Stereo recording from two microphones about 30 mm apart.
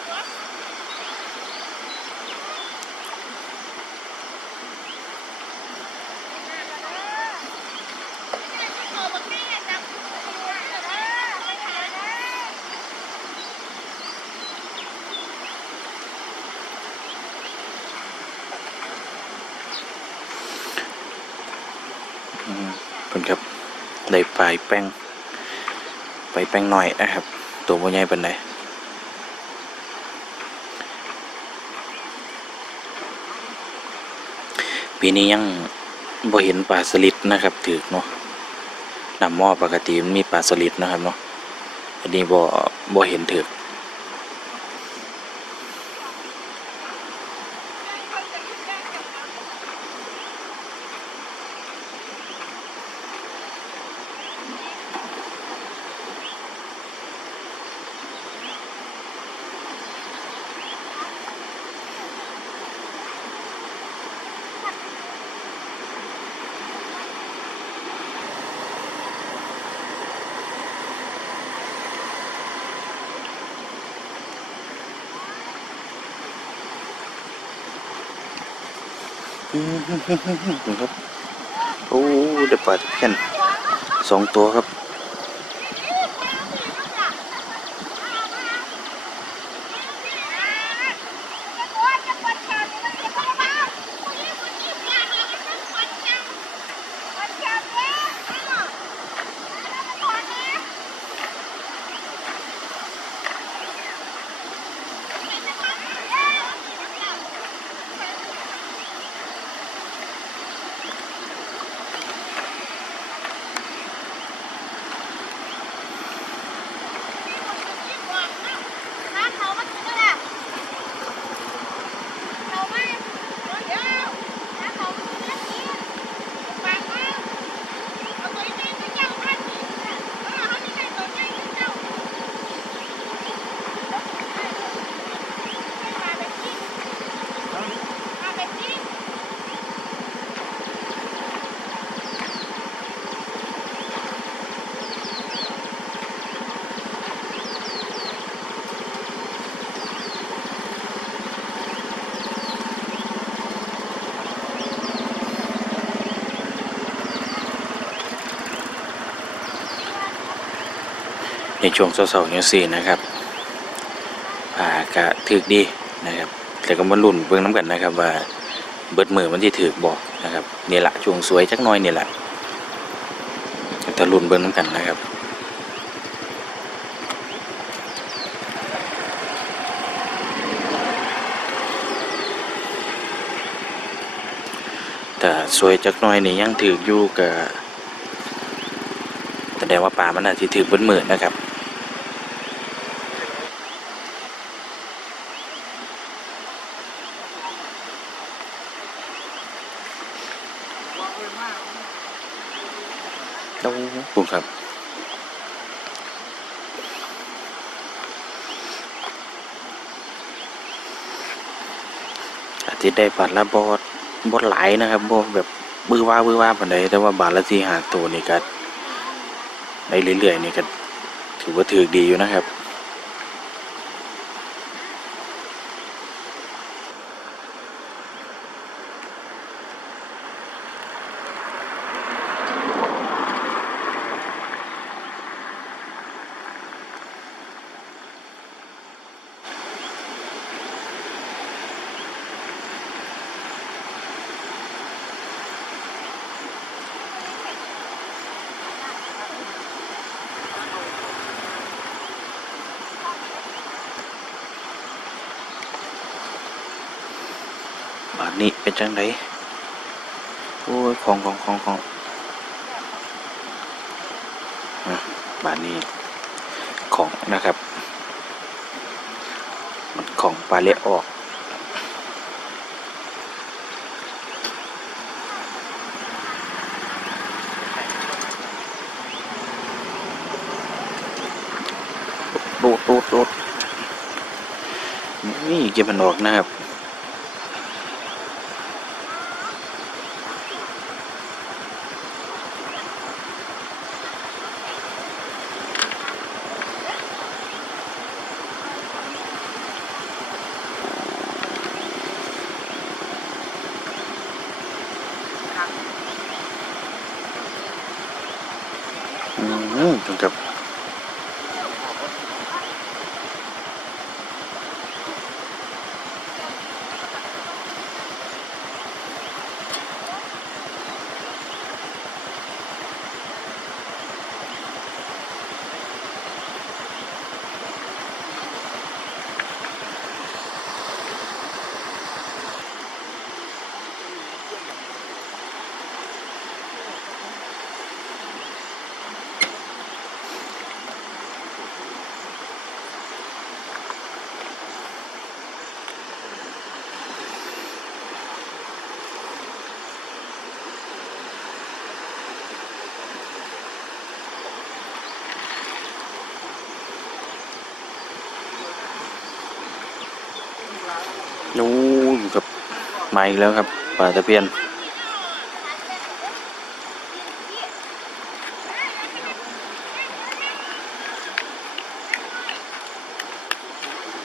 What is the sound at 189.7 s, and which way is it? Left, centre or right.
Speech, centre.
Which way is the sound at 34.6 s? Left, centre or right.
Centre.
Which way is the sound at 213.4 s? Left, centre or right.
Centre.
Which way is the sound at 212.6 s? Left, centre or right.
Centre.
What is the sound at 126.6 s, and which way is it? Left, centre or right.
Vehicle, right.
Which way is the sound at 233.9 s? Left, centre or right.
Left.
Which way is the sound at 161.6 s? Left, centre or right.
Centre.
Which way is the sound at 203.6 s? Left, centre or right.
Centre.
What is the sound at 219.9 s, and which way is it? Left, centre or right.
Speech, centre.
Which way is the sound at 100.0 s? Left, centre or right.
Centre.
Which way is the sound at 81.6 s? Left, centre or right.
Centre.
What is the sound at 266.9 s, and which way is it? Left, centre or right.
Speech, centre.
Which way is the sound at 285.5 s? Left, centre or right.
Centre.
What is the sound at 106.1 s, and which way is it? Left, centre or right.
Waterfall, right.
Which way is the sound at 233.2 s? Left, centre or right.
Left.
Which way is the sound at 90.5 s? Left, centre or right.
Right.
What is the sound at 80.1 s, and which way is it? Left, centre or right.
Speech, centre.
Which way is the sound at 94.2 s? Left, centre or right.
Right.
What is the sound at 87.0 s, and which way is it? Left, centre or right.
Splash, right.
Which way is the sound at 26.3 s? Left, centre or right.
Centre.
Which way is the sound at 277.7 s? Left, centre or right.
Left.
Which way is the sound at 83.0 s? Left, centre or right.
Centre.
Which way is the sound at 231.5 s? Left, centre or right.
Right.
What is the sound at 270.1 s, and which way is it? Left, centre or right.
Speech, centre.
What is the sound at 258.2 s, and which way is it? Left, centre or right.
Speech, centre.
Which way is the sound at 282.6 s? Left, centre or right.
Right.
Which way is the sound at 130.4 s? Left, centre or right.
Right.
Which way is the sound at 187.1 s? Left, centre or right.
Left.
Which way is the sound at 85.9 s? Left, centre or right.
Right.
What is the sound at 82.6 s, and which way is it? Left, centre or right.
Speech, right.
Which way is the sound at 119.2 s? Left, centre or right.
Centre.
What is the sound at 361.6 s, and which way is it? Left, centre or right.
Speech, centre.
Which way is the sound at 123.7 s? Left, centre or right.
Right.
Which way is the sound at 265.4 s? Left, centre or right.
Centre.